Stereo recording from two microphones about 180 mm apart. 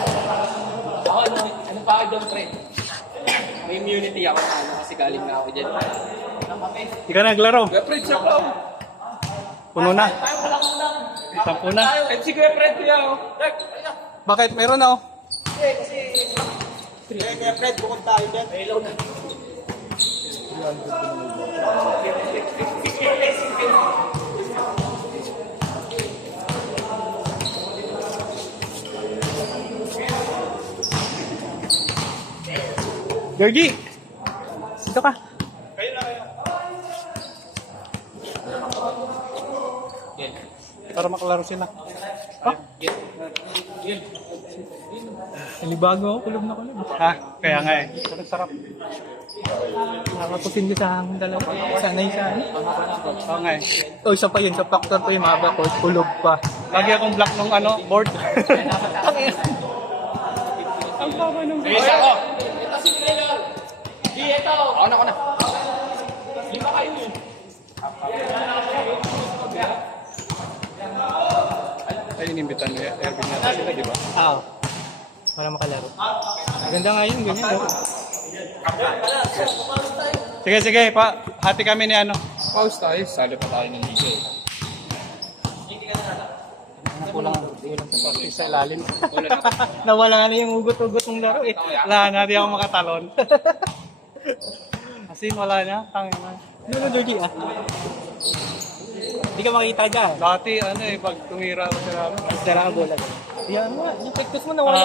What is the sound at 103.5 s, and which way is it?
Speech, 30° left (ahead or behind).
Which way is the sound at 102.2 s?
40° left (ahead or behind).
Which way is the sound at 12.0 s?
60° right (ahead or behind).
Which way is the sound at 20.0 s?
15° left (ahead or behind).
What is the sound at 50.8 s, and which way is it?
A man's voice, 25° left (ahead or behind).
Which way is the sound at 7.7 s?
60° right (ahead or behind).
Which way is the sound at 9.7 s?
10° left (ahead or behind).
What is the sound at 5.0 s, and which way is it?
Speech, 55° right (ahead or behind).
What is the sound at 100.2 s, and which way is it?
Speech, 5° right (ahead or behind).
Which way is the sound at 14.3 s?
20° left (ahead or behind).